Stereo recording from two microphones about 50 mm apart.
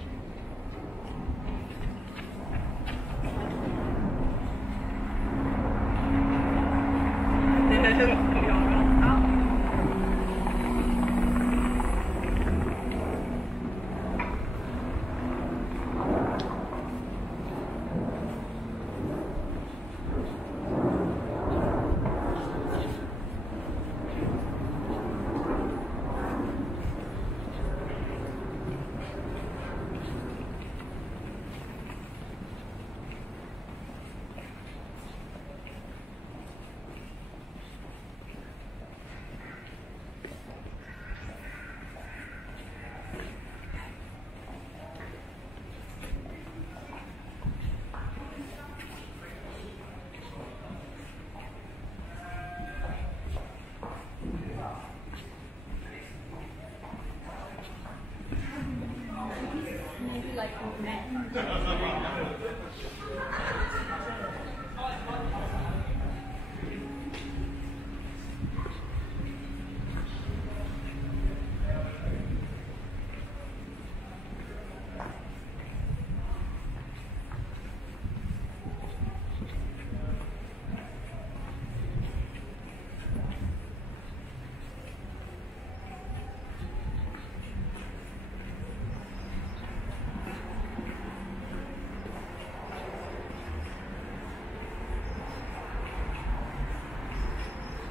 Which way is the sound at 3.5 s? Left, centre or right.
Centre.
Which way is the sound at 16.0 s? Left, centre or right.
Centre.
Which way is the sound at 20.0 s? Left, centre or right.
Centre.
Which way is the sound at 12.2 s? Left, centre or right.
Centre.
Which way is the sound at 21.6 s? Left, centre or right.
Centre.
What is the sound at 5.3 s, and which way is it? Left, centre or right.
Vehicle, centre.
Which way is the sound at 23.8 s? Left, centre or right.
Centre.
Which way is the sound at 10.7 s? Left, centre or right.
Left.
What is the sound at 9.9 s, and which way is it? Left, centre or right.
Vehicle, left.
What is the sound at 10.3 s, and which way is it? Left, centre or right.
Vehicle, centre.